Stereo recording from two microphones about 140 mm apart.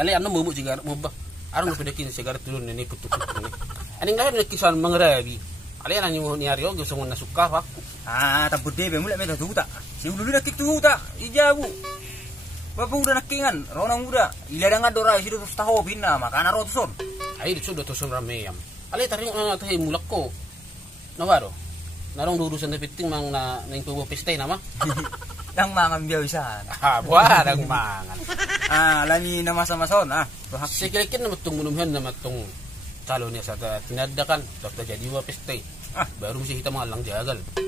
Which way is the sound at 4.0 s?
10° right (ahead or behind).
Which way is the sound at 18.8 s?
10° right (ahead or behind).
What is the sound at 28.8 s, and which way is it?
Speech, 25° left (ahead or behind).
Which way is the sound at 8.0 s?
15° left (ahead or behind).